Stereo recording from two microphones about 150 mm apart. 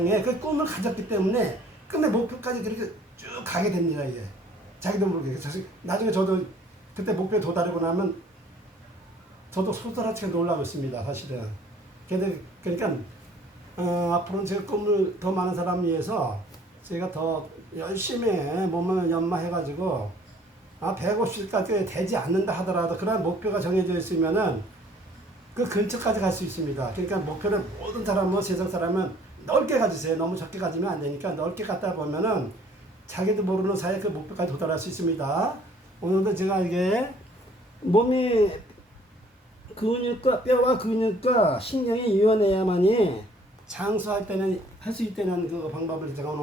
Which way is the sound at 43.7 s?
10° right (ahead or behind).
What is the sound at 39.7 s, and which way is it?
Speech, 40° left (ahead or behind).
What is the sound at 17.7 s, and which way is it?
Speech, 15° right (ahead or behind).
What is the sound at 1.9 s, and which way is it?
Speech, 15° right (ahead or behind).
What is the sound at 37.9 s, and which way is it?
Speech, 40° left (ahead or behind).